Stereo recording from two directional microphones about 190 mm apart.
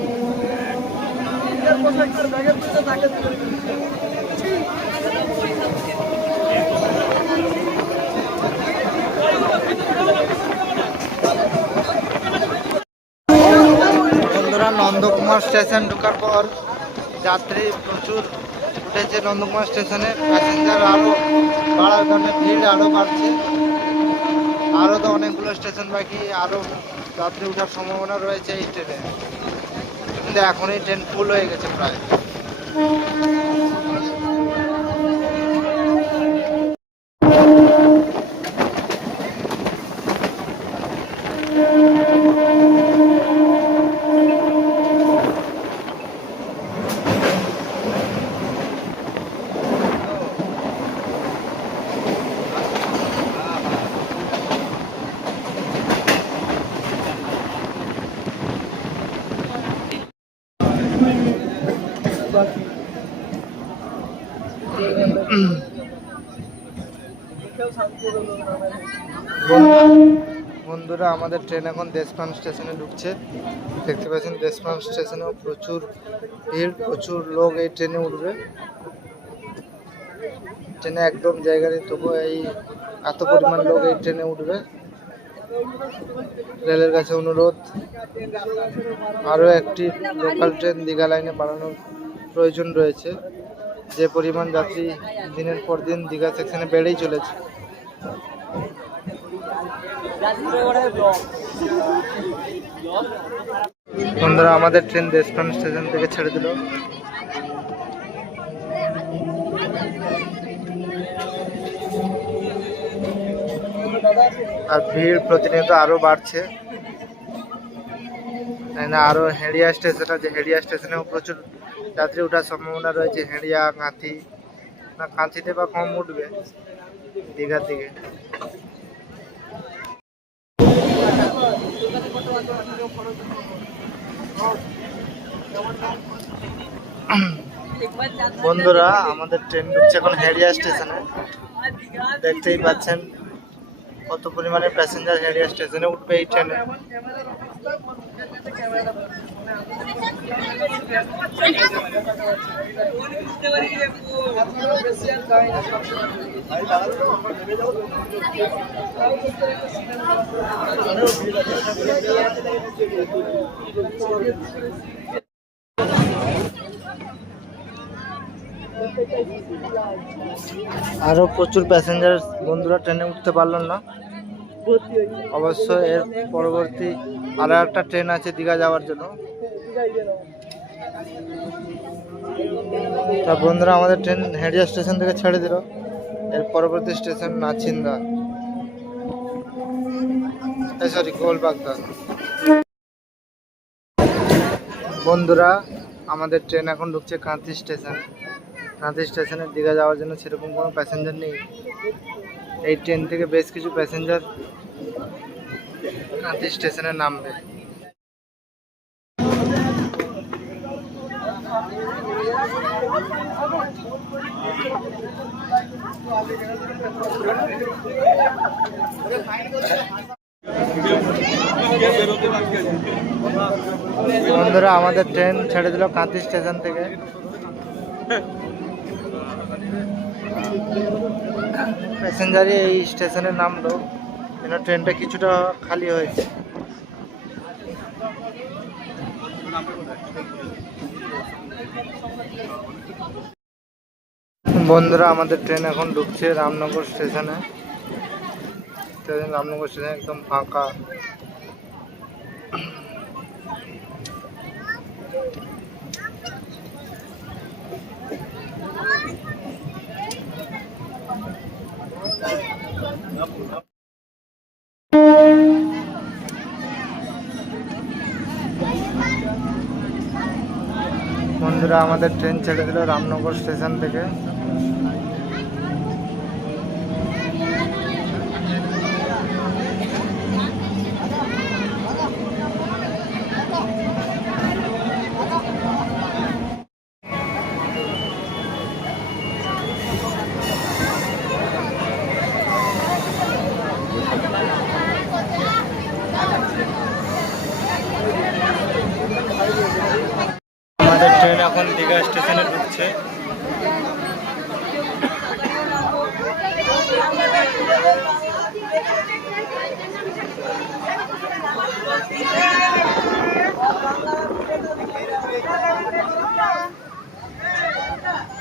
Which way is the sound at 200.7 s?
15° right (ahead or behind).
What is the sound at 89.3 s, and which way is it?
A man's voice, centre (ahead or behind).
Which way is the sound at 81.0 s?
5° left (ahead or behind).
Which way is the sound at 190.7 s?
Centre (ahead or behind).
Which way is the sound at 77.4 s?
5° left (ahead or behind).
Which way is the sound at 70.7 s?
10° right (ahead or behind).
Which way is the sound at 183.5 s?
5° left (ahead or behind).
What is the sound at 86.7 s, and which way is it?
A man's voice, 5° right (ahead or behind).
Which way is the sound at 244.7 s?
Centre (ahead or behind).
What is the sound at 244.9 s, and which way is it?
Speech, 15° right (ahead or behind).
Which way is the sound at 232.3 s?
15° right (ahead or behind).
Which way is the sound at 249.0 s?
10° right (ahead or behind).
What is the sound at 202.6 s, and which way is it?
A man's voice, centre (ahead or behind).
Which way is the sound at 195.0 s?
Centre (ahead or behind).